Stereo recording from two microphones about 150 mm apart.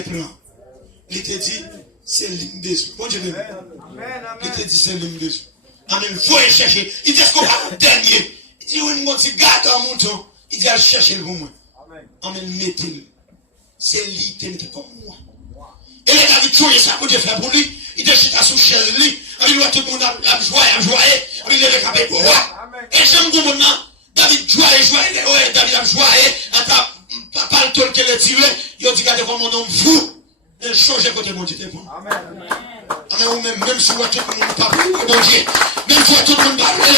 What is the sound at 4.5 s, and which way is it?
Speech, 45° right (ahead or behind).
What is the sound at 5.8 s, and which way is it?
A man's voice, 55° right (ahead or behind).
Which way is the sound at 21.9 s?
40° right (ahead or behind).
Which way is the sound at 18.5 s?
40° right (ahead or behind).